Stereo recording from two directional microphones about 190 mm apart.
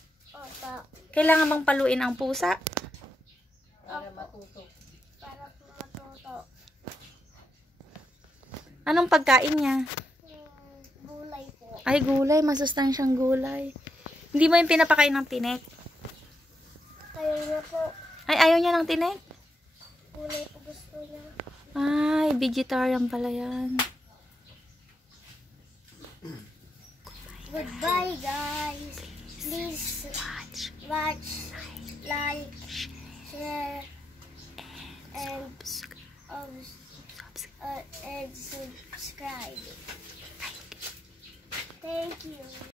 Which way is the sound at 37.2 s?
Centre (ahead or behind).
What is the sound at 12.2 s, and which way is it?
A woman's voice, 15° right (ahead or behind).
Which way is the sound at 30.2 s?
Centre (ahead or behind).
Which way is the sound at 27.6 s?
Centre (ahead or behind).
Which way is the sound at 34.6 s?
Centre (ahead or behind).